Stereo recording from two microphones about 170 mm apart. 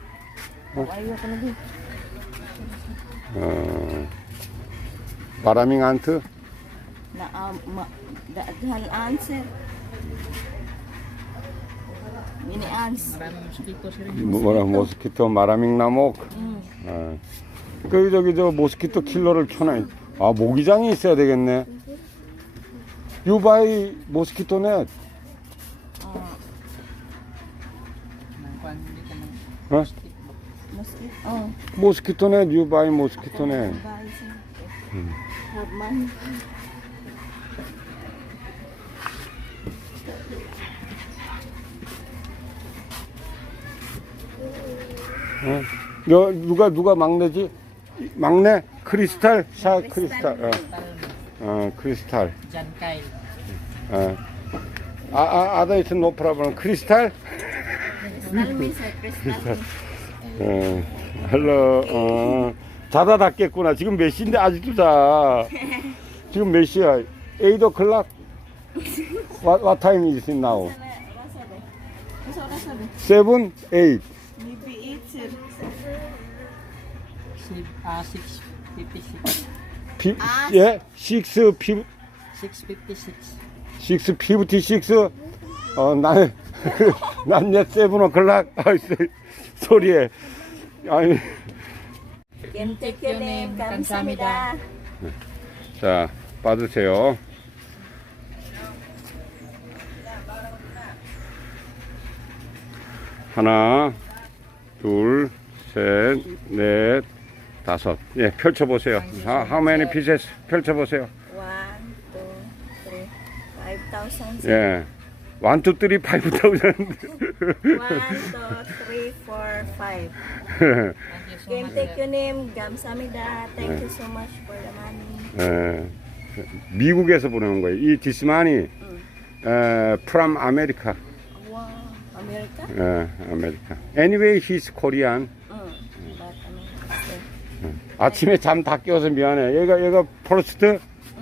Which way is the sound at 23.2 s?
20° right (ahead or behind).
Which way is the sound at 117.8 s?
10° left (ahead or behind).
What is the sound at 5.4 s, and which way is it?
Speech, 5° right (ahead or behind).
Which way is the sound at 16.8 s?
Centre (ahead or behind).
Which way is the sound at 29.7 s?
30° right (ahead or behind).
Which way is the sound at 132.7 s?
10° right (ahead or behind).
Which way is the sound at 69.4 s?
20° right (ahead or behind).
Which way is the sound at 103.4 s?
10° right (ahead or behind).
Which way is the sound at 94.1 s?
10° left (ahead or behind).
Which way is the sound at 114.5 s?
10° right (ahead or behind).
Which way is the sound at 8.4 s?
50° right (ahead or behind).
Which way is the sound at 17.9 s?
20° right (ahead or behind).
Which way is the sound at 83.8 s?
25° right (ahead or behind).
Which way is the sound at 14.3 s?
15° right (ahead or behind).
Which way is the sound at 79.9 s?
25° right (ahead or behind).